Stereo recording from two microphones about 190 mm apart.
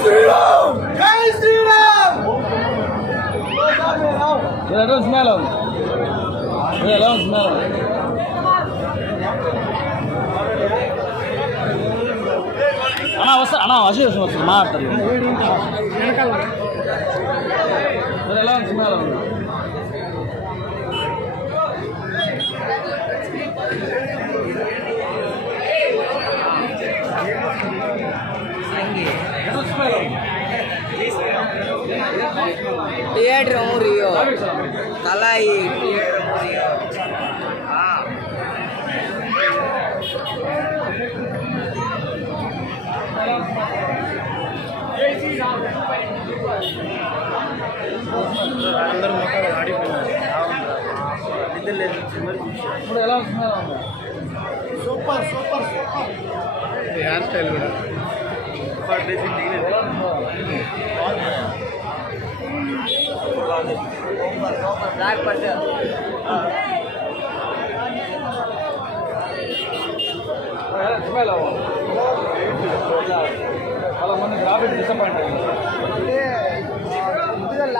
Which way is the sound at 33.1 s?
25° left (ahead or behind).